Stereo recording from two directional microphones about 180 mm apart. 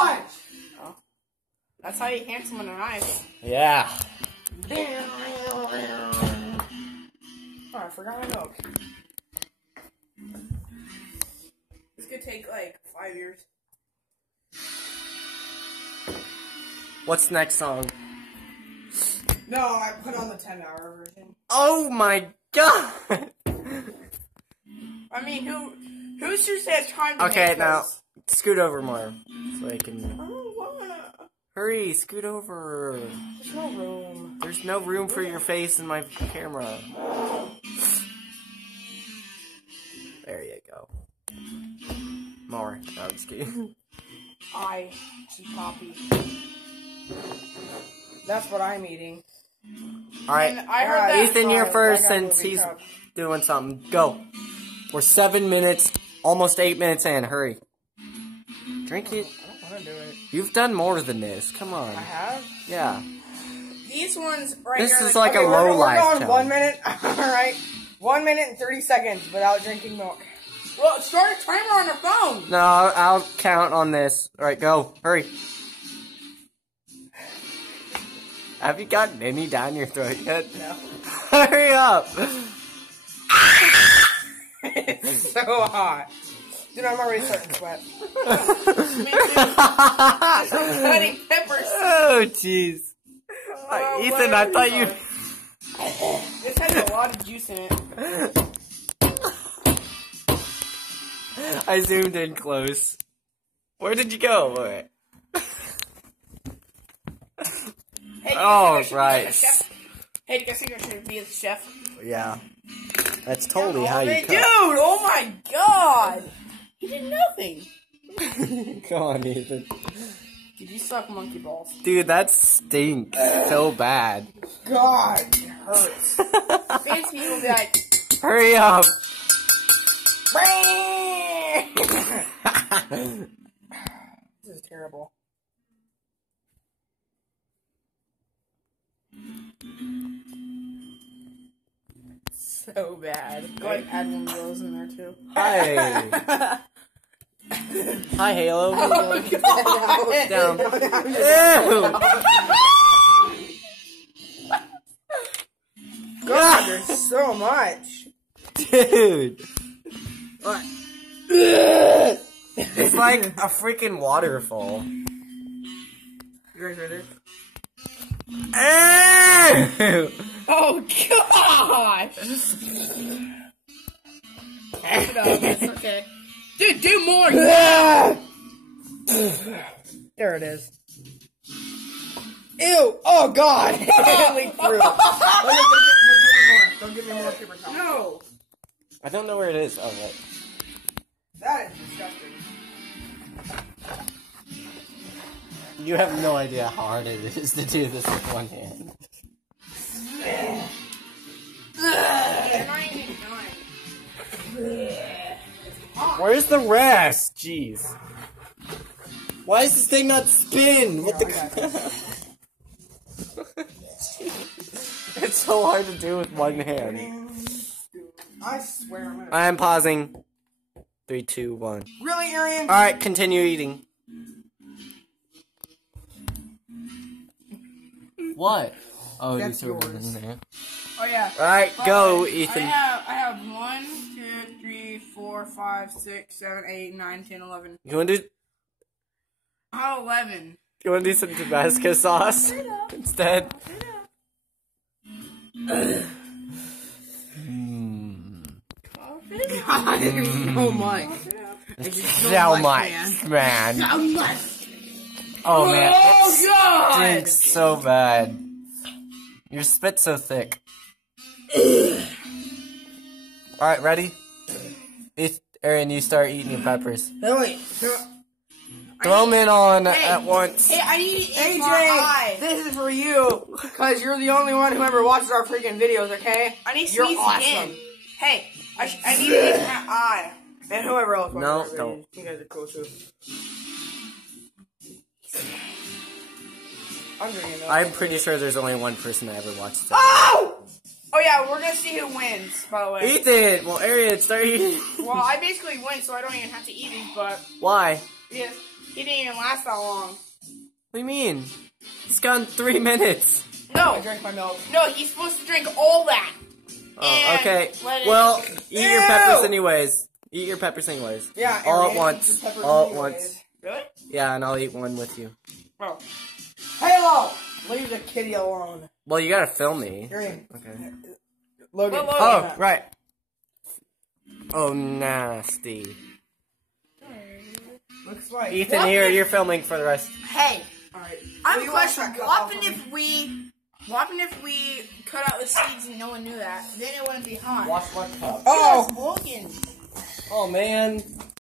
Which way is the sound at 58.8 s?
10° right (ahead or behind).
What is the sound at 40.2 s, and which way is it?
Music, 15° right (ahead or behind).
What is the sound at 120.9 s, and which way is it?
Speech, 25° left (ahead or behind).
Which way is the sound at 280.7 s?
30° right (ahead or behind).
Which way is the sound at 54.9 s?
30° right (ahead or behind).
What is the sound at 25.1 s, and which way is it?
Speech, 10° right (ahead or behind).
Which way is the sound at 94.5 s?
10° right (ahead or behind).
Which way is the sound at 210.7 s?
35° right (ahead or behind).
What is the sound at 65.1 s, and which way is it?
A woman's voice, 5° right (ahead or behind).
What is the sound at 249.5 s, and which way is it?
Speech, 10° right (ahead or behind).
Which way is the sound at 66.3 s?
10° left (ahead or behind).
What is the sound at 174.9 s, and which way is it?
Speech, 5° right (ahead or behind).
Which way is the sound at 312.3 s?
25° right (ahead or behind).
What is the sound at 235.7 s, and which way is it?
Speech, 40° left (ahead or behind).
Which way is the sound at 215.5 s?
20° right (ahead or behind).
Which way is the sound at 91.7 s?
15° right (ahead or behind).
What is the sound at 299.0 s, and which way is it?
Speech, 5° left (ahead or behind).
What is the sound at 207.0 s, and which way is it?
Speech, centre (ahead or behind).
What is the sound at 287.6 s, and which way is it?
Speech, 5° right (ahead or behind).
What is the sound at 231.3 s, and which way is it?
A woman's voice, 10° right (ahead or behind).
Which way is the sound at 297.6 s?
10° right (ahead or behind).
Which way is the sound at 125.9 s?
15° right (ahead or behind).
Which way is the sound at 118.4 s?
20° right (ahead or behind).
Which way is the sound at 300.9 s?
10° right (ahead or behind).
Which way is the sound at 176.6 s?
45° left (ahead or behind).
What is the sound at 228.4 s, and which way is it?
Speech, 25° left (ahead or behind).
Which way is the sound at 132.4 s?
15° right (ahead or behind).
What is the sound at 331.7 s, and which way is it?
A man's voice, 25° left (ahead or behind).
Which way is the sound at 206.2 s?
5° left (ahead or behind).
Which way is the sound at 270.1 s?
15° right (ahead or behind).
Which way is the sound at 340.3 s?
45° left (ahead or behind).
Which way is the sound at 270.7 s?
15° left (ahead or behind).